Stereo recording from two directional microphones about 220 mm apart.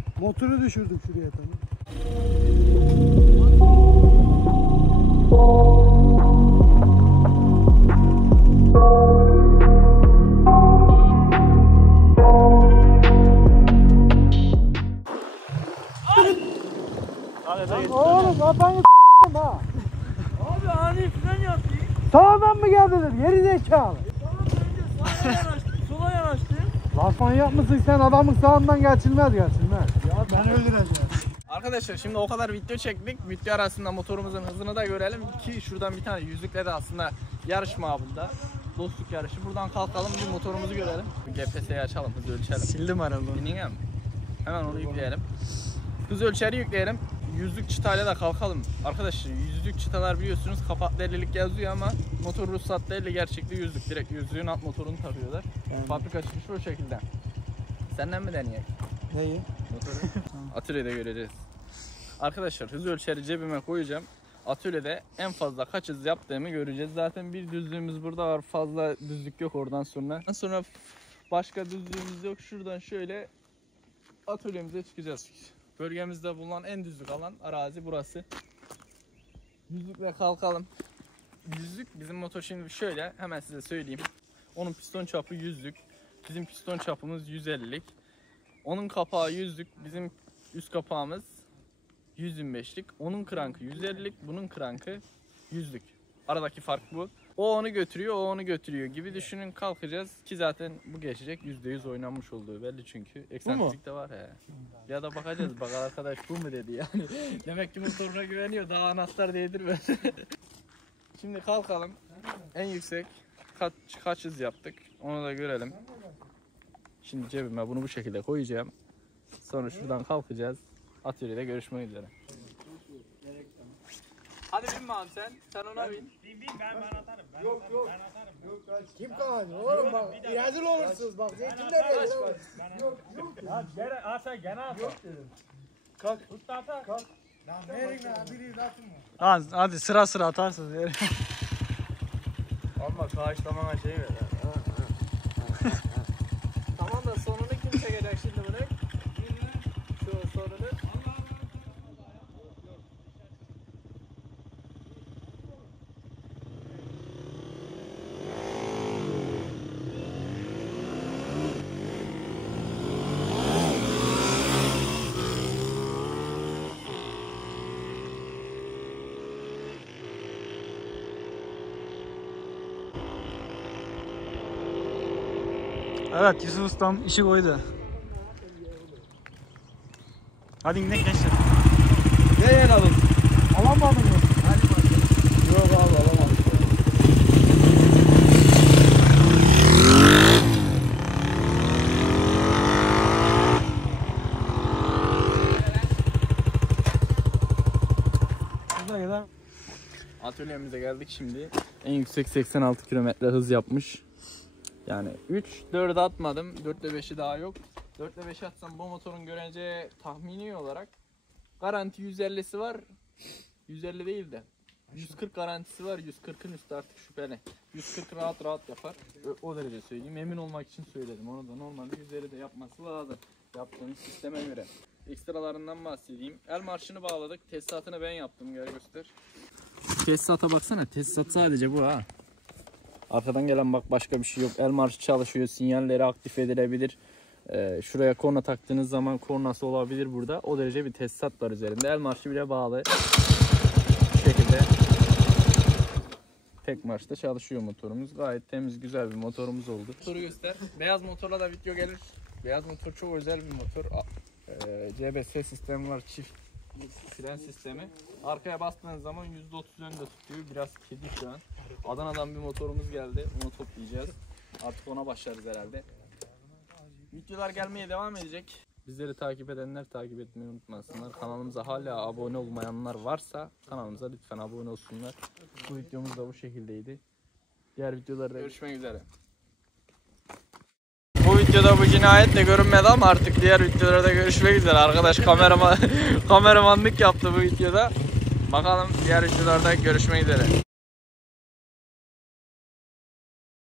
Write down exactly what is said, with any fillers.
Motoru düşürdüm şuraya tamam. Oğlum kafanı s***im ha. Abi ani fren yaptı. Sağdan mı geldiniz? Geri zekalı. E, tamam önce sağa yanaştım, sola yanaştım. Lan manyak mısın sen? Adamın sağından geçilmez geçilmez. Ya ben öldüreceğim. Arkadaşlar şimdi o kadar video çektik. Video arasında motorumuzun hızını da görelim ki şuradan bir tane yüzlükle de aslında yarışma burada. Dostluk yarışı. Buradan kalkalım bir motorumuzu görelim. G P S'yi açalım, hız ölçelim. Sildim arabamı. Dinleyin mi? Hemen onu yükleyelim. Hız ölçeri yükleyelim. Yüzlük çıtayla da kalkalım. Arkadaşlar yüzlük çıtalar biliyorsunuz kapaklı ellilik yazıyor ama motor ruhsatlı elli gerçekli yüzlük. Direkt yüzlüğün alt motorunu takıyorlar. Yani. Fabrika çıkışı o şekilde. Senden mi deneyek? Neyi? Motoru. Atölyede göreceğiz. Arkadaşlar hız ölçeri cebime koyacağım. Atölyede en fazla kaç hız yaptığımı göreceğiz. Zaten bir düzlüğümüz burada var. Fazla düzlük yok oradan sonra. Ondan sonra başka düzlüğümüz yok. Şuradan şöyle atölyemize çıkacağız. Bölgemizde bulunan en düzlük alan arazi burası. Düzlükle kalkalım. Düzlük bizim motor şimdi şöyle hemen size söyleyeyim. Onun piston çapı yüzlük. Bizim piston çapımız yüz ellilik. Onun kapağı yüzlük. Bizim üst kapağımız yüz yirmi beşlik. Onun krankı yüz ellilik. Bunun krankı yüzlük. Aradaki fark bu. O onu götürüyor, o onu götürüyor gibi düşünün, kalkacağız ki zaten bu geçecek, yüzde yüz oynanmış olduğu belli çünkü. Eksantrik de var he. Ya da bakacağız, bak arkadaş bu mu dedi yani. Demek ki motoruna güveniyor, daha anahtar değdirmez. Şimdi kalkalım. En yüksek kaç, kaç hız yaptık onu da görelim. Şimdi cebime bunu bu şekilde koyacağım. Sonra şuradan kalkacağız. Atölyede görüşmek üzere. Hadi binme abi sen, sen ona bin. Bin bin ben ben atarım. Ben yok atarım, yok. Ben atarım. Yok kaç. Kim kaç? Oğlum bak rezil olursunuz bak. Zeytinler rezil olur. Yok yok. Ya gene asa gene at. Yok dedim. Kalk. Tut da atar. Kalk. Lan verin lan biri atın mı? Hadi, hadi sıra sıra atarsınız. Ama kağışlamana şey ver. Tamam da sonunu kim çekecek şimdi bunu? Şu sonunu. Evet, Yusuf Ustam işi koydu. Hadi gidelim gençler. Ne yen alın? Alamadın mı? Hadi bakalım. Yok abi alamadım. Burada kadar. Atölyemize geldik şimdi. En yüksek seksen altı kilometre hız yapmış. Yani üç dört atmadım. dört ile beşi daha yok. dört ile beş atsam bu motorun göreceği tahmini olarak garanti yüz ellisi var. yüz elli değil de yüz kırk garantisi var. yüz kırkın üstü artık şüpheli. yüz kırk rahat rahat yapar. O derece söyleyeyim. Emin olmak için söyledim. Onu da normalde yüz elli de yapması lazım. Yaptığımız sisteme göre. Ekstralarından bahsedeyim. El marşını bağladık. Tesisatını ben yaptım. Gel göster. Tesisata baksana. Tesisat sadece bu ha. Arkadan gelen bak başka bir şey yok. El marşı çalışıyor. Sinyalleri aktif edilebilir. Ee, şuraya korna taktığınız zaman kornası olabilir burada. O derece bir tesisat var üzerinde. El marşı bile bağlı. Bu şekilde tek marşta çalışıyor motorumuz. Gayet temiz, güzel bir motorumuz oldu. Motoru göster. Beyaz motorla da video gelir. Beyaz motor çok özel bir motor. Ee, C B S sistemi var. Çift fren sistemi. Arkaya bastığınız zaman yüzde otuz önde tutuyor. Biraz kedi şu an. Adana'dan bir motorumuz geldi. Onu toplayacağız. Artık ona başlarız herhalde. Videolar gelmeye devam edecek. Bizleri takip edenler takip etmeyi unutmasınlar. Kanalımıza hala abone olmayanlar varsa kanalımıza lütfen abone olsunlar. Bu videomuz da bu şekildeydi. Diğer videolarda görüşmek üzere. Bu videoda bu cinayetle görünmedi ama artık diğer videolarda görüşmek üzere. Arkadaş kameraman kameramanlık yaptı bu videoda. Bakalım diğer videolarda görüşmek üzere.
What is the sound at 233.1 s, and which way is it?
Speech, 35° right (ahead or behind).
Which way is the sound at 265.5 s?
35° left (ahead or behind).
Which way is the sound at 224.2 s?
5° left (ahead or behind).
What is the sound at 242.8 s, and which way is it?
Vehicle, centre (ahead or behind).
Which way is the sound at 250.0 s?
45° left (ahead or behind).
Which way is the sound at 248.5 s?
Centre (ahead or behind).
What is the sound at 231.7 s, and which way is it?
Speech, 40° right (ahead or behind).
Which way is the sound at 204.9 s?
10° right (ahead or behind).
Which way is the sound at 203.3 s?
15° right (ahead or behind).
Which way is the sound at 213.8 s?
Centre (ahead or behind).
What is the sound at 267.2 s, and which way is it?
Speech, 10° left (ahead or behind).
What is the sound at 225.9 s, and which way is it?
Speech, centre (ahead or behind).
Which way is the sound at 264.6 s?
40° left (ahead or behind).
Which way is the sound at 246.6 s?
5° right (ahead or behind).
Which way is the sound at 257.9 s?
15° left (ahead or behind).